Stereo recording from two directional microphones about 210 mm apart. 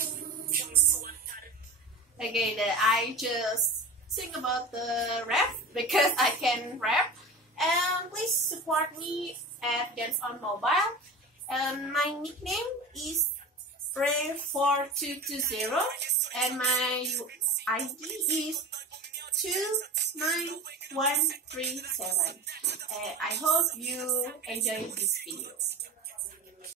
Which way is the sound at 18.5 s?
55° right (ahead or behind).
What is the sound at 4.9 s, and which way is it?
Speech, centre (ahead or behind).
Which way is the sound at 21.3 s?
50° right (ahead or behind).